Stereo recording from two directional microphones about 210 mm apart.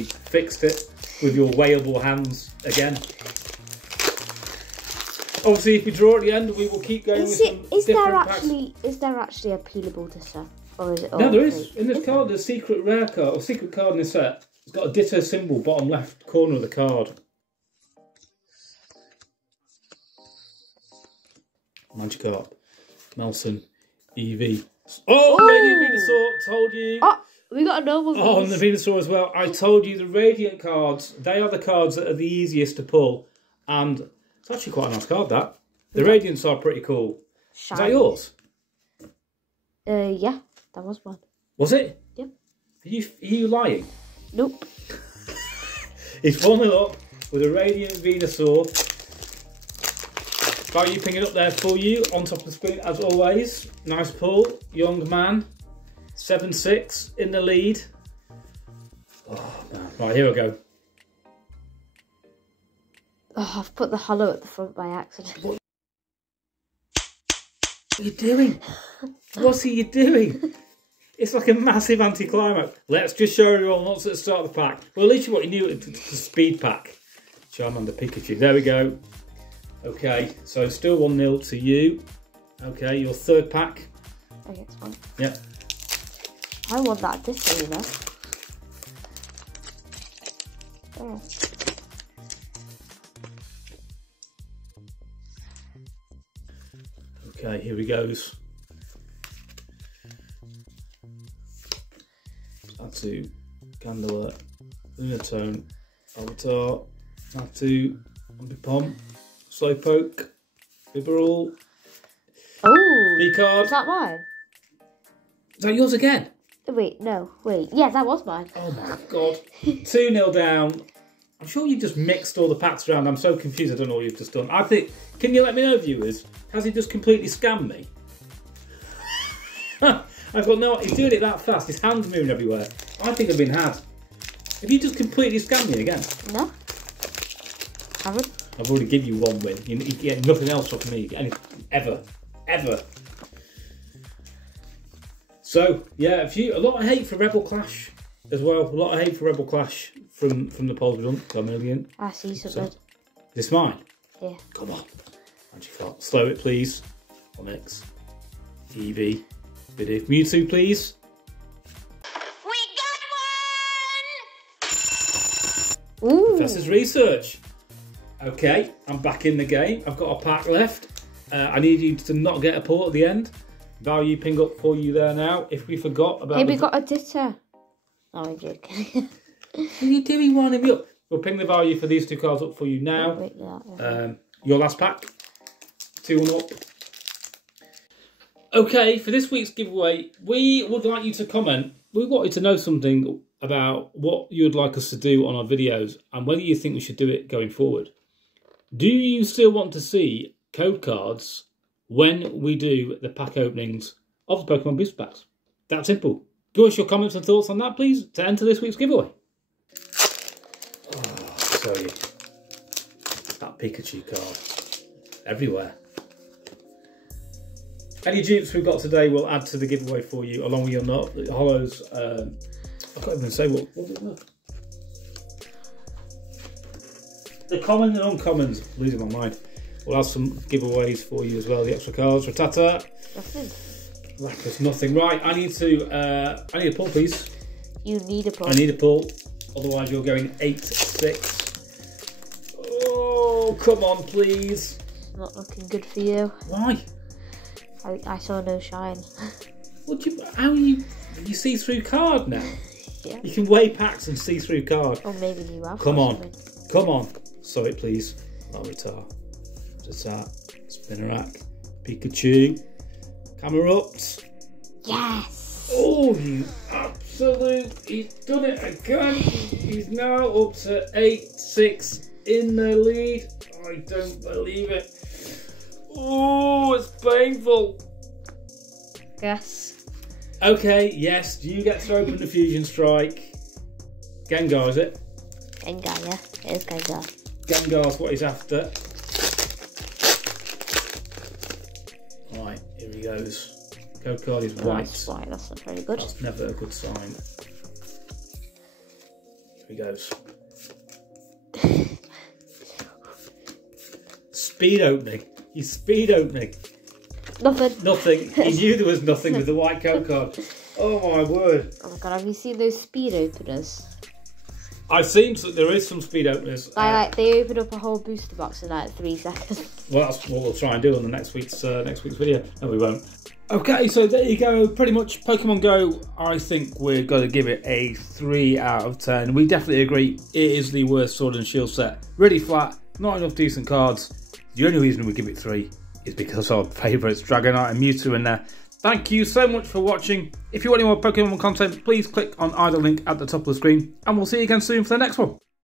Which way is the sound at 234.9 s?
40° left (ahead or behind).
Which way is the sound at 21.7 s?
40° left (ahead or behind).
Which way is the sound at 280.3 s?
40° left (ahead or behind).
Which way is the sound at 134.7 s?
40° left (ahead or behind).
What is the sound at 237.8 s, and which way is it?
Speech, 5° right (ahead or behind).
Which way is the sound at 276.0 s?
35° left (ahead or behind).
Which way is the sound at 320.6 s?
40° left (ahead or behind).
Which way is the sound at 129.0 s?
40° left (ahead or behind).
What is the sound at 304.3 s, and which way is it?
Speech, 40° left (ahead or behind).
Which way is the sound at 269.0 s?
10° right (ahead or behind).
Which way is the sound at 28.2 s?
40° left (ahead or behind).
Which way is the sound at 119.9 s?
50° left (ahead or behind).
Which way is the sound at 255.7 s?
40° left (ahead or behind).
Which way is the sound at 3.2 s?
Centre (ahead or behind).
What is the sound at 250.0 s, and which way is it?
Speech, 40° left (ahead or behind).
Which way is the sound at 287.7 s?
45° left (ahead or behind).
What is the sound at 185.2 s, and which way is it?
Music, 5° left (ahead or behind).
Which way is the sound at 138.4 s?
35° left (ahead or behind).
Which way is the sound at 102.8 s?
40° left (ahead or behind).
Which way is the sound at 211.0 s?
5° left (ahead or behind).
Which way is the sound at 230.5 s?
40° left (ahead or behind).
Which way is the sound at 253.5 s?
40° left (ahead or behind).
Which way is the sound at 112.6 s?
Centre (ahead or behind).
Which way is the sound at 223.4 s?
45° left (ahead or behind).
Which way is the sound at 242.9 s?
40° left (ahead or behind).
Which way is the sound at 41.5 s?
45° left (ahead or behind).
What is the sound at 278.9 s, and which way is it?
Music, 5° right (ahead or behind).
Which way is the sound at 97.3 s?
40° left (ahead or behind).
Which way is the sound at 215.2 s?
45° left (ahead or behind).